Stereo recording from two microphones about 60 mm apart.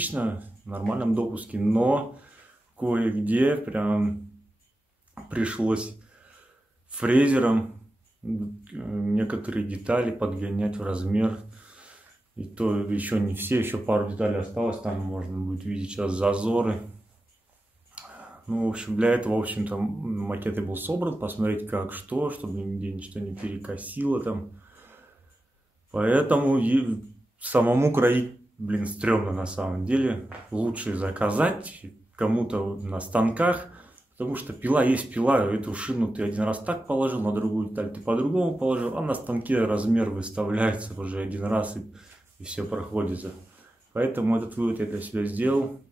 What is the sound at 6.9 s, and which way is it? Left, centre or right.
Speech, right.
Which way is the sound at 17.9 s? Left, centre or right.
Right.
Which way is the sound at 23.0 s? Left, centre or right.
Right.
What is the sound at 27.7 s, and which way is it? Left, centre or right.
Speech, right.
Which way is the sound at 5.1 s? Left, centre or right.
Right.